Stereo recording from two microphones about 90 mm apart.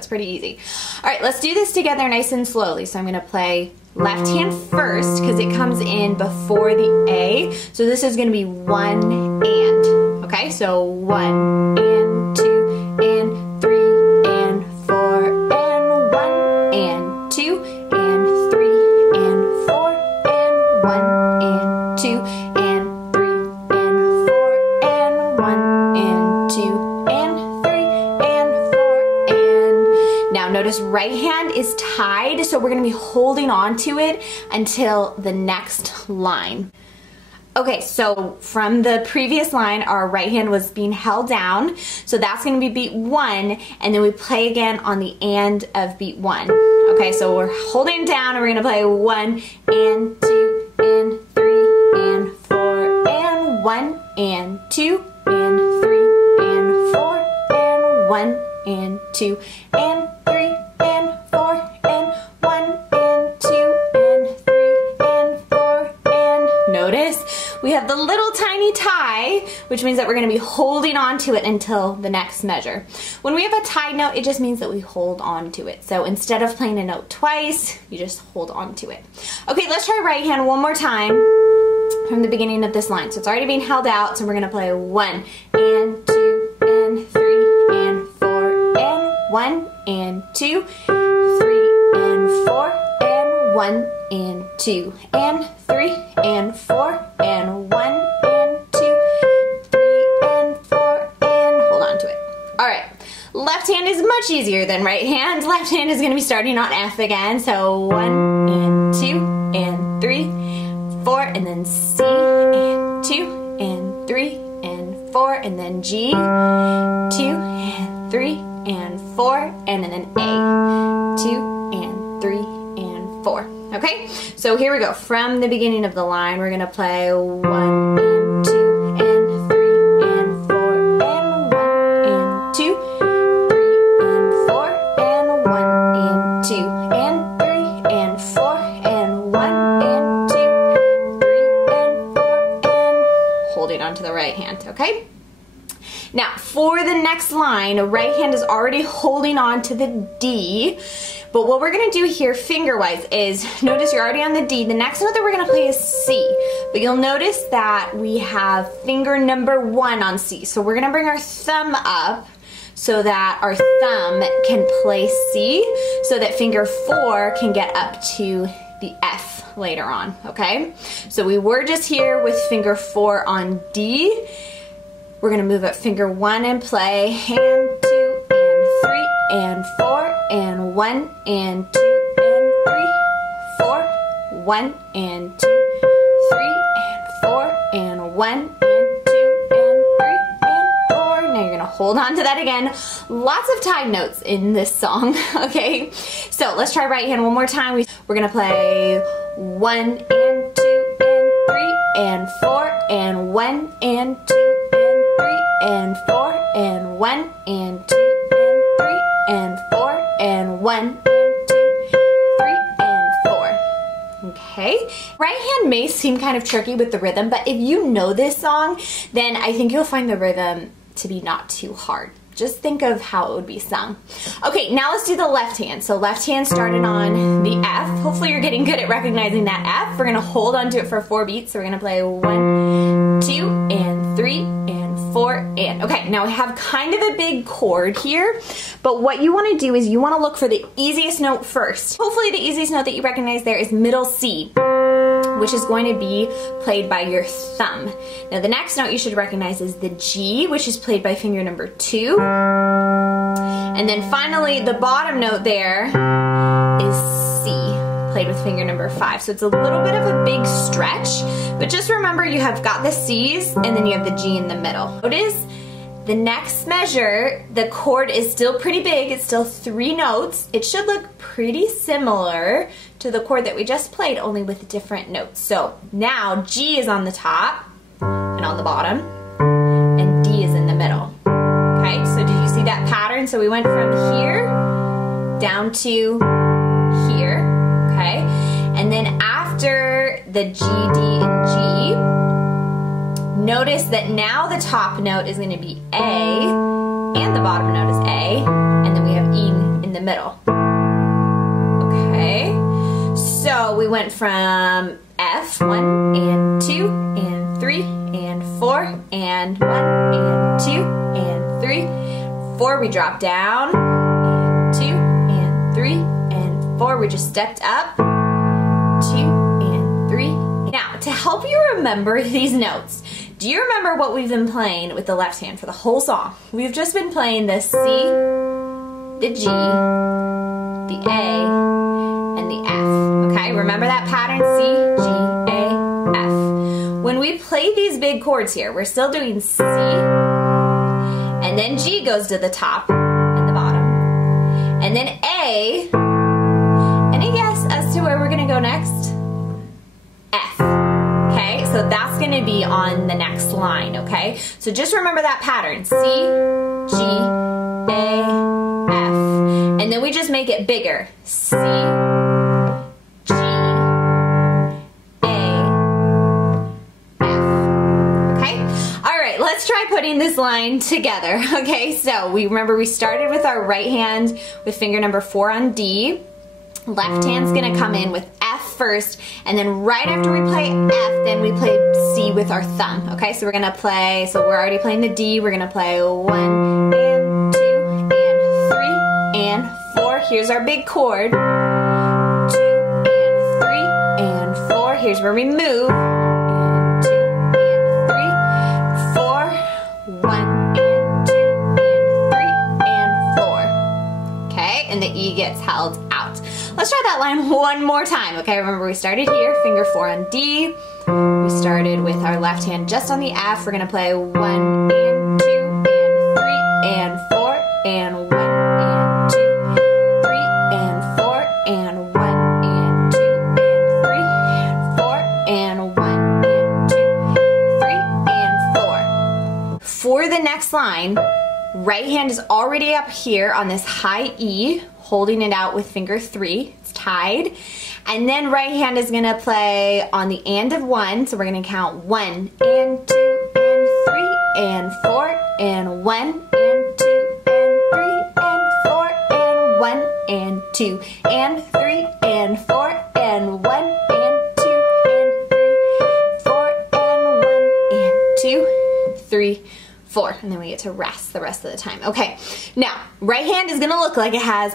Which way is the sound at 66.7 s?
10° left (ahead or behind).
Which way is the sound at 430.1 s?
10° left (ahead or behind).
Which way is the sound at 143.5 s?
5° left (ahead or behind).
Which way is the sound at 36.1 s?
30° left (ahead or behind).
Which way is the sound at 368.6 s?
15° left (ahead or behind).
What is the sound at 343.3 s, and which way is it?
Music, 5° left (ahead or behind).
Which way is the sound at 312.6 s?
10° left (ahead or behind).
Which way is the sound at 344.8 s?
10° left (ahead or behind).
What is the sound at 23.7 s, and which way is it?
Music, 5° left (ahead or behind).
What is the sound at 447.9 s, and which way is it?
Keyboard, 10° left (ahead or behind).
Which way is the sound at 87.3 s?
5° left (ahead or behind).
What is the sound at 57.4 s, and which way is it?
Music, 10° left (ahead or behind).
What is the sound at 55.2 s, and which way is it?
Keyboard, 5° left (ahead or behind).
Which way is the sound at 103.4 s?
10° left (ahead or behind).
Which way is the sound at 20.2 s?
5° left (ahead or behind).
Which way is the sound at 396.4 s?
5° left (ahead or behind).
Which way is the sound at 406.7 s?
10° left (ahead or behind).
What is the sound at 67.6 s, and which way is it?
Music, 25° left (ahead or behind).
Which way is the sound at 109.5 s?
10° left (ahead or behind).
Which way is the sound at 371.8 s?
10° left (ahead or behind).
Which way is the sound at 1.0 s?
10° left (ahead or behind).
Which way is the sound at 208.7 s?
5° left (ahead or behind).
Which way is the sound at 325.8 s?
15° left (ahead or behind).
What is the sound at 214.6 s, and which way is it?
A woman's voice, 5° left (ahead or behind).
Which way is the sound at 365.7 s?
Centre (ahead or behind).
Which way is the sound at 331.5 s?
5° left (ahead or behind).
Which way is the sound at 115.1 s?
5° left (ahead or behind).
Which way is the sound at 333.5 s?
20° left (ahead or behind).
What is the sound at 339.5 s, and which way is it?
Keyboard, 5° left (ahead or behind).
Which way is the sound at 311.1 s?
10° left (ahead or behind).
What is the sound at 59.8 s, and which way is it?
Music, 10° left (ahead or behind).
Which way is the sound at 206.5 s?
5° left (ahead or behind).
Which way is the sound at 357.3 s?
5° right (ahead or behind).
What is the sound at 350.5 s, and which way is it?
Music, centre (ahead or behind).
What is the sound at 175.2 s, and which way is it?
A woman's voice, 10° left (ahead or behind).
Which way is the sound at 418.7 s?
5° left (ahead or behind).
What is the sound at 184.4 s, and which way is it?
Speech, 5° left (ahead or behind).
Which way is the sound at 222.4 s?
10° left (ahead or behind).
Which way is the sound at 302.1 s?
10° left (ahead or behind).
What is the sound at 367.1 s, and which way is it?
Keyboard, 10° left (ahead or behind).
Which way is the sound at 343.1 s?
10° right (ahead or behind).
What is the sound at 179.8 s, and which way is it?
Music, 10° left (ahead or behind).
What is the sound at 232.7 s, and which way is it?
Music, 10° left (ahead or behind).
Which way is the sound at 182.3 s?
10° left (ahead or behind).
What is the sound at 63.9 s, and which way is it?
Keyboard, 10° left (ahead or behind).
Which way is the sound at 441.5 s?
10° left (ahead or behind).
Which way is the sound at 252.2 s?
Centre (ahead or behind).